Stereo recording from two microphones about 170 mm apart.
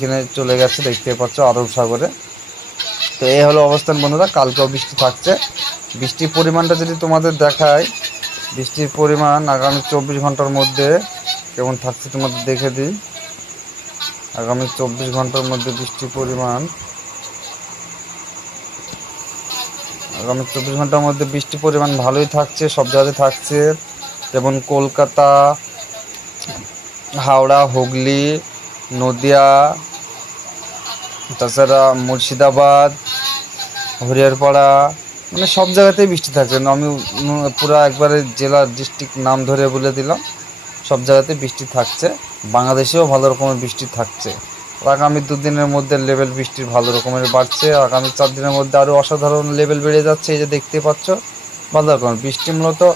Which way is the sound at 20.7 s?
15° right (ahead or behind).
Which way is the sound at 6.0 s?
Centre (ahead or behind).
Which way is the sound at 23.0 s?
15° right (ahead or behind).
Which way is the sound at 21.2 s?
Centre (ahead or behind).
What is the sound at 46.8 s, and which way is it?
A man's voice, 15° right (ahead or behind).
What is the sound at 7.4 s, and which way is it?
Speech, 10° right (ahead or behind).